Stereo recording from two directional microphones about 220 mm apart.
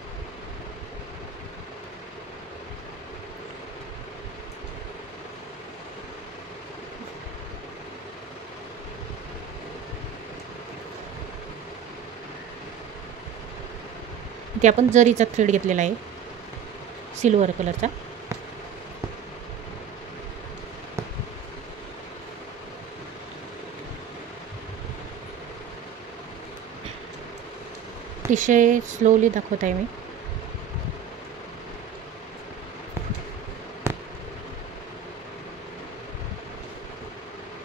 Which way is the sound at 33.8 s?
10° right (ahead or behind).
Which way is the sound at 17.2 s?
30° right (ahead or behind).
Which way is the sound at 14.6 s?
35° right (ahead or behind).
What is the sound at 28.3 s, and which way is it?
Speech, 35° right (ahead or behind).